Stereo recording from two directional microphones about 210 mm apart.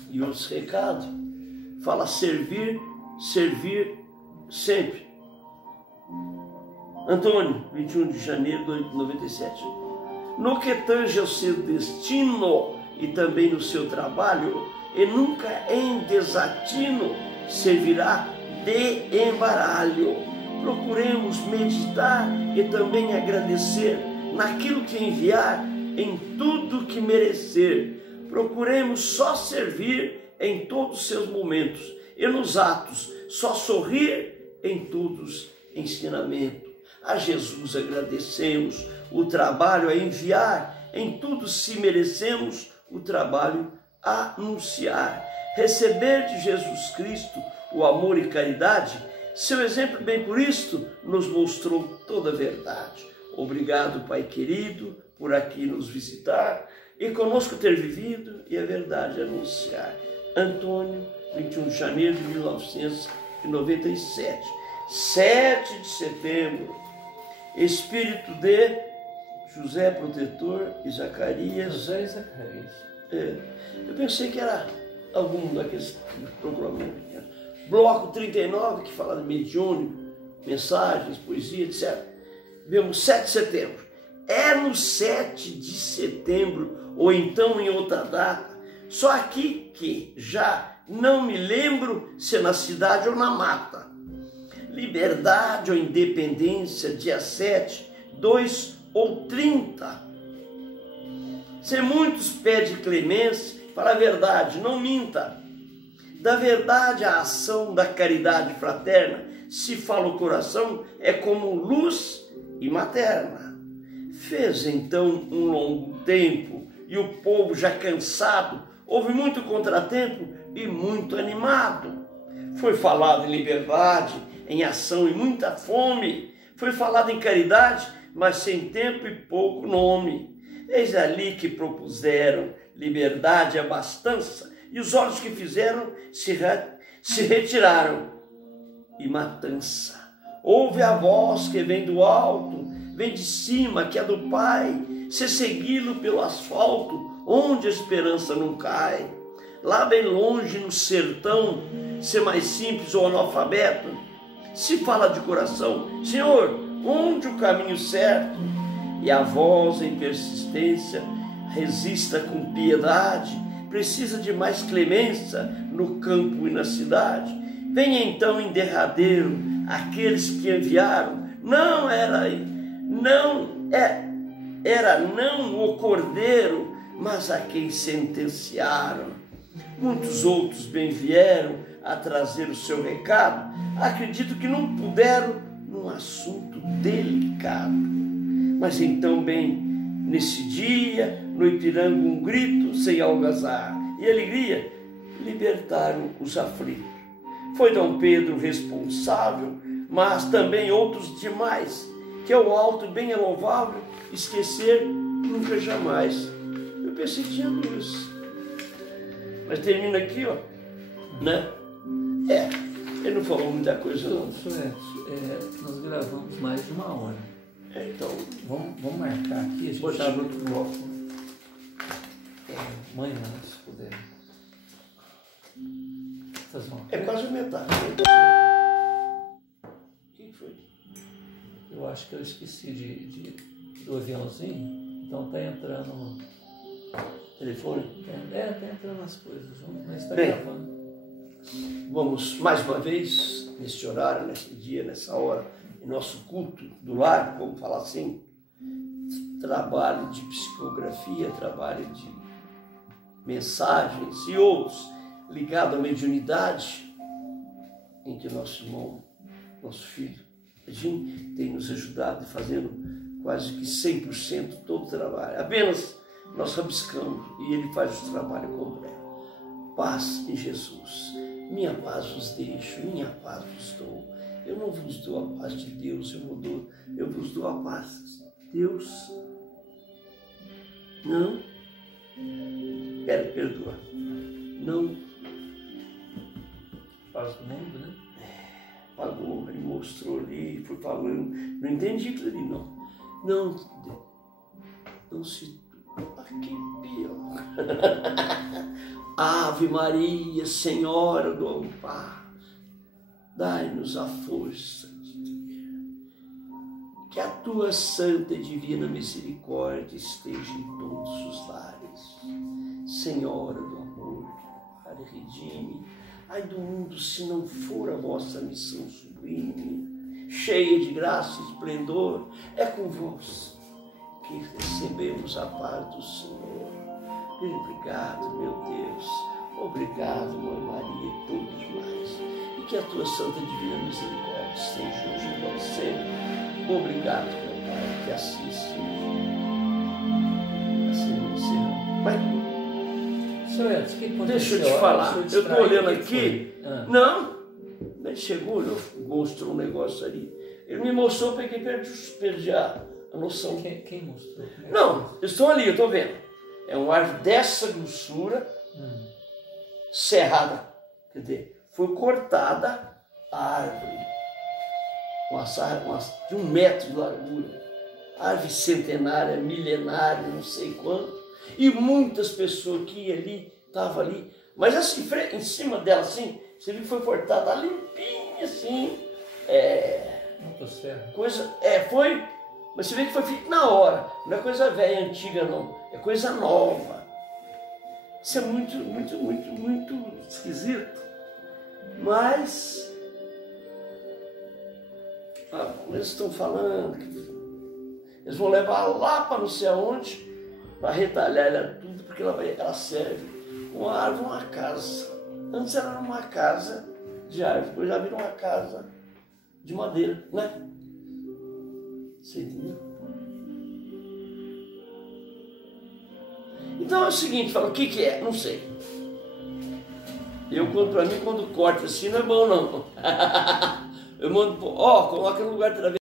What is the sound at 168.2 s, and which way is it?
A man's voice, centre (ahead or behind).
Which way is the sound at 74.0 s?
Centre (ahead or behind).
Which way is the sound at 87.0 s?
5° right (ahead or behind).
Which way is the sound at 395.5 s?
5° right (ahead or behind).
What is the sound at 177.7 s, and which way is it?
A man's voice, centre (ahead or behind).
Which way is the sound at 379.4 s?
5° right (ahead or behind).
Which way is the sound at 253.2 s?
5° right (ahead or behind).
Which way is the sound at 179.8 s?
5° right (ahead or behind).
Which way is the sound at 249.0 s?
5° right (ahead or behind).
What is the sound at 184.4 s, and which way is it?
A man's voice, 5° right (ahead or behind).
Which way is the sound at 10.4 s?
5° right (ahead or behind).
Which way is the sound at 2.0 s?
5° right (ahead or behind).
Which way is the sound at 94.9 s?
5° right (ahead or behind).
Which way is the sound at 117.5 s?
5° right (ahead or behind).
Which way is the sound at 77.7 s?
5° right (ahead or behind).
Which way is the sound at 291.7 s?
5° right (ahead or behind).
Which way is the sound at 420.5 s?
Centre (ahead or behind).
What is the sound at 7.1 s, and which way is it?
Speech, centre (ahead or behind).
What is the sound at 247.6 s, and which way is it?
Speech, centre (ahead or behind).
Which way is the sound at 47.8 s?
5° right (ahead or behind).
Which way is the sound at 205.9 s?
Centre (ahead or behind).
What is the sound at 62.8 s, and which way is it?
A man's voice, 5° right (ahead or behind).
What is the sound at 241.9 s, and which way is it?
Speech, 5° right (ahead or behind).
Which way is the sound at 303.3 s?
5° right (ahead or behind).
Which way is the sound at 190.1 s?
5° right (ahead or behind).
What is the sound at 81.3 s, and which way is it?
A man's voice, centre (ahead or behind).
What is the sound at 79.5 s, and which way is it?
A man's voice, 5° right (ahead or behind).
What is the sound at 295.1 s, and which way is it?
Speech, 5° right (ahead or behind).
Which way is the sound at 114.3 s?
5° right (ahead or behind).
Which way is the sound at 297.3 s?
Centre (ahead or behind).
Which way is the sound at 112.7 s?
5° right (ahead or behind).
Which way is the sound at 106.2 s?
5° right (ahead or behind).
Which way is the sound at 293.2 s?
5° right (ahead or behind).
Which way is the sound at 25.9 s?
5° right (ahead or behind).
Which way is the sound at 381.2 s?
Centre (ahead or behind).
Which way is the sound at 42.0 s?
5° right (ahead or behind).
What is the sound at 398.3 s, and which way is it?
Speech, centre (ahead or behind).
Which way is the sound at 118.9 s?
5° right (ahead or behind).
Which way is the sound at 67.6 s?
5° right (ahead or behind).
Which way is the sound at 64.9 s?
5° right (ahead or behind).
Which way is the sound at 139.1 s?
5° right (ahead or behind).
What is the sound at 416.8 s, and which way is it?
Speech, 5° right (ahead or behind).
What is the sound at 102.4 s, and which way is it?
Speech, 5° right (ahead or behind).